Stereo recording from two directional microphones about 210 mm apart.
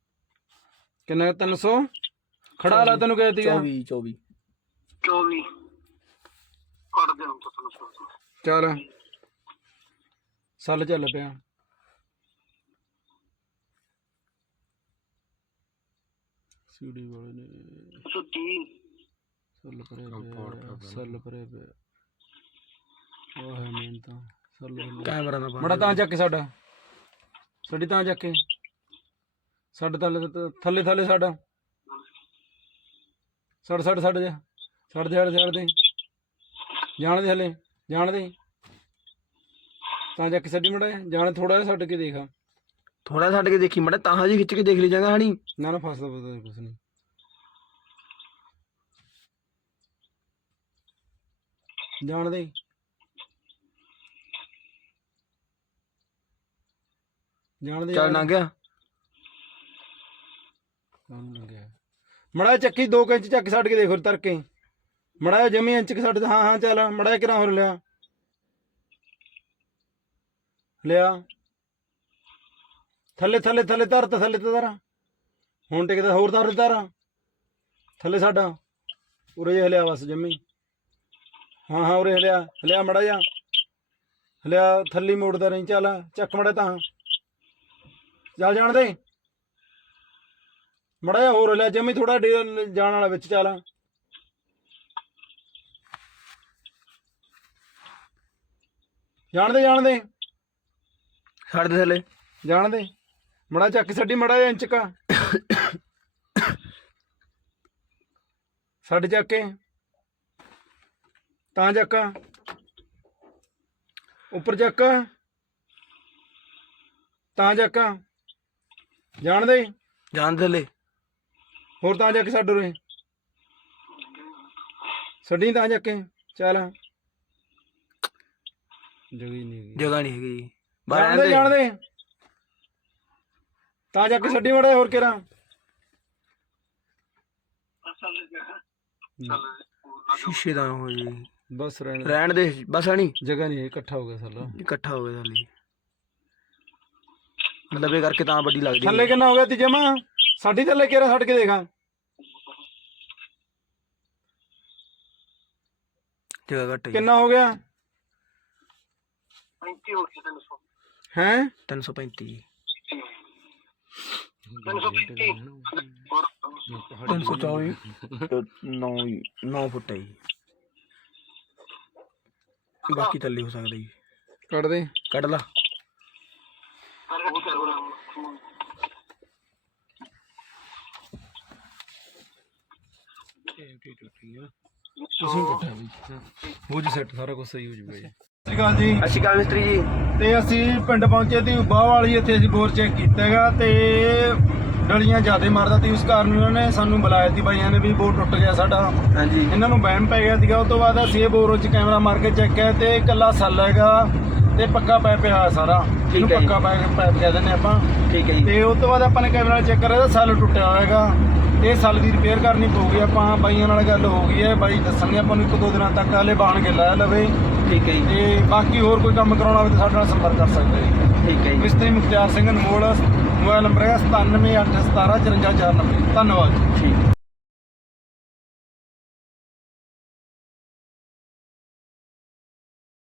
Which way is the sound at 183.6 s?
40° right (ahead or behind).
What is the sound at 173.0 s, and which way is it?
Speech, 20° left (ahead or behind).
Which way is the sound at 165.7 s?
30° left (ahead or behind).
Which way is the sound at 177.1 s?
25° left (ahead or behind).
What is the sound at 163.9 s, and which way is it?
Sneeze, 35° right (ahead or behind).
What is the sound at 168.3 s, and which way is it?
Speech, 15° left (ahead or behind).